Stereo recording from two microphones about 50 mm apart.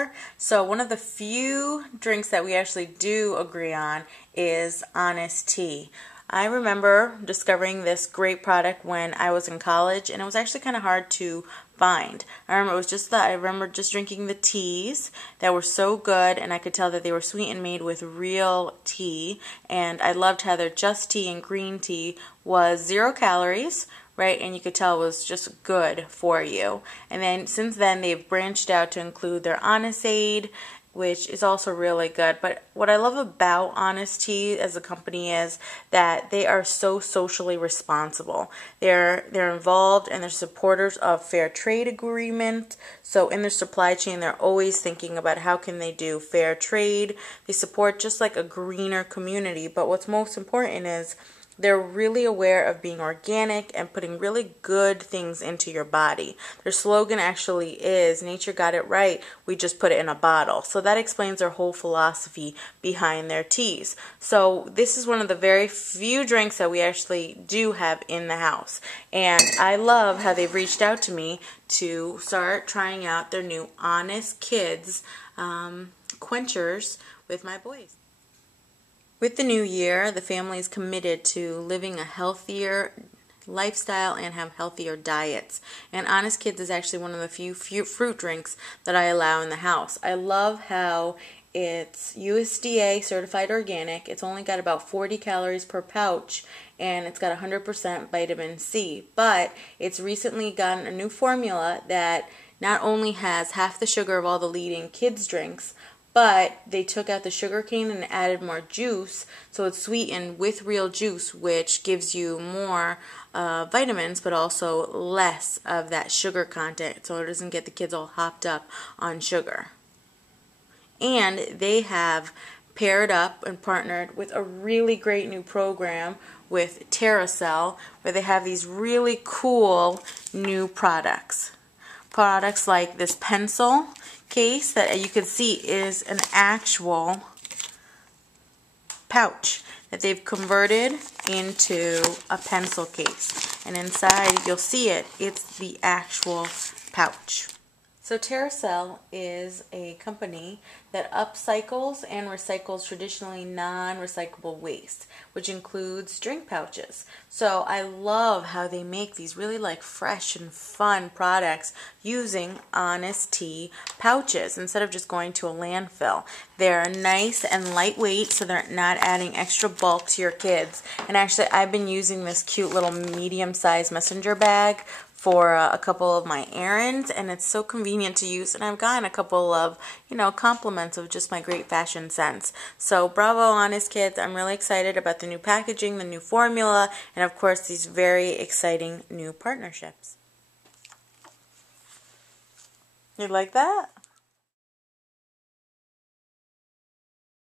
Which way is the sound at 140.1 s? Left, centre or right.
Centre.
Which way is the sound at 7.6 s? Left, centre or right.
Left.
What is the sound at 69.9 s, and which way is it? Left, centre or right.
Speech, left.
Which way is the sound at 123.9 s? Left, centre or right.
Centre.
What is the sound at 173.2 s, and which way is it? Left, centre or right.
A woman's voice, left.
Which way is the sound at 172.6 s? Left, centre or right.
Centre.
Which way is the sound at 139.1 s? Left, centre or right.
Centre.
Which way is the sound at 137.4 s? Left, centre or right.
Right.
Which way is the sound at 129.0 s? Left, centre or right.
Centre.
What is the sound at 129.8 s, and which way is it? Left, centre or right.
Speech, centre.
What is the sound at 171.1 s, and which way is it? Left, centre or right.
A woman's voice, left.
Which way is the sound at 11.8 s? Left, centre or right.
Left.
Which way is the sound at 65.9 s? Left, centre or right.
Centre.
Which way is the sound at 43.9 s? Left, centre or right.
Centre.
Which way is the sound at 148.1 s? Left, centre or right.
Centre.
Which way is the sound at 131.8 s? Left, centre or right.
Centre.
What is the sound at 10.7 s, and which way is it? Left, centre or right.
A woman's voice, centre.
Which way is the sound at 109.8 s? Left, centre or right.
Centre.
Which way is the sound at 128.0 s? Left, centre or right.
Left.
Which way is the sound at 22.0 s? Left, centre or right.
Left.